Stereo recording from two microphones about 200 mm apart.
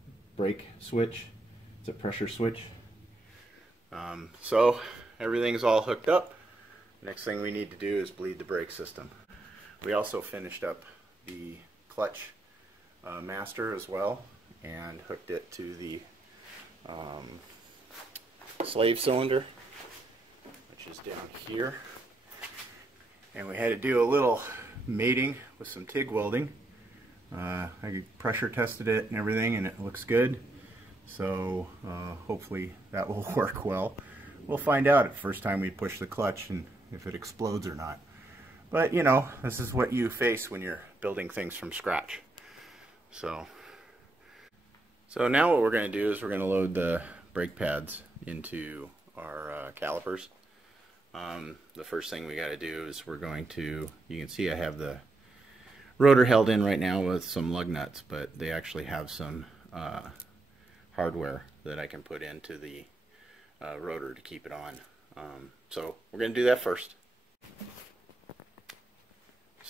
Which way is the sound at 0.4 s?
30° left (ahead or behind).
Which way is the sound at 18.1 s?
30° right (ahead or behind).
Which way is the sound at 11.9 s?
10° right (ahead or behind).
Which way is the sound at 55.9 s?
Centre (ahead or behind).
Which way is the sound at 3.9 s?
Centre (ahead or behind).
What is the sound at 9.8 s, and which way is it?
Speech, 10° right (ahead or behind).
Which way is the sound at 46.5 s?
10° right (ahead or behind).